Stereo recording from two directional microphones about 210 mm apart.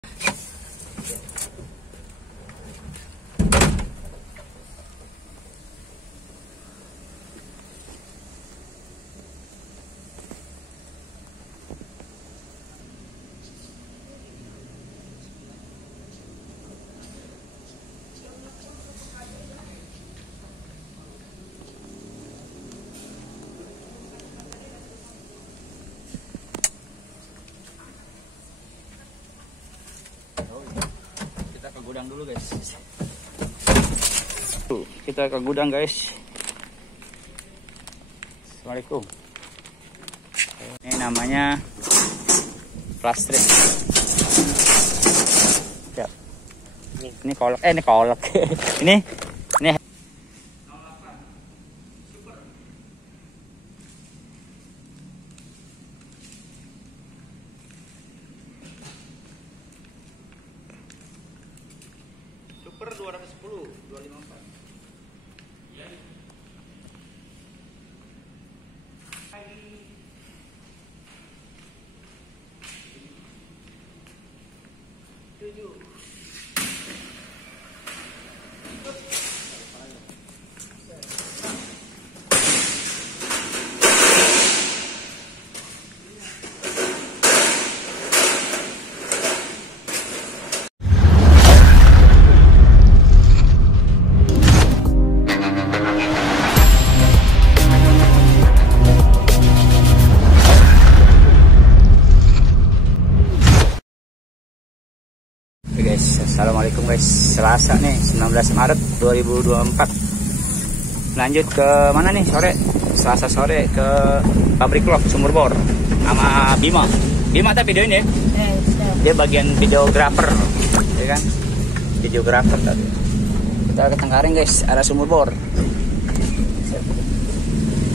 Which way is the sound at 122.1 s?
15° right (ahead or behind).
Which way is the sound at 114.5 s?
15° left (ahead or behind).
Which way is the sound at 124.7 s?
30° right (ahead or behind).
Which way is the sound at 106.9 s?
10° right (ahead or behind).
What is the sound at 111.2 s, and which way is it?
Speech, 5° right (ahead or behind).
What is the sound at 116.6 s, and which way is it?
Speech, 25° left (ahead or behind).